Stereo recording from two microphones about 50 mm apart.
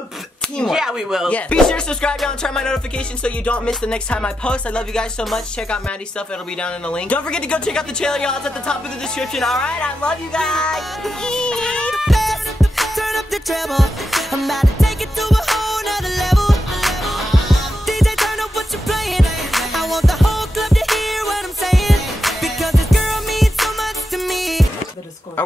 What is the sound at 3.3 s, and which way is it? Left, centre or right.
Speech, left.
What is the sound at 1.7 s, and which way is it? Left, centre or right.
Speech, centre.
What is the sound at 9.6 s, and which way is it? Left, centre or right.
Speech, centre.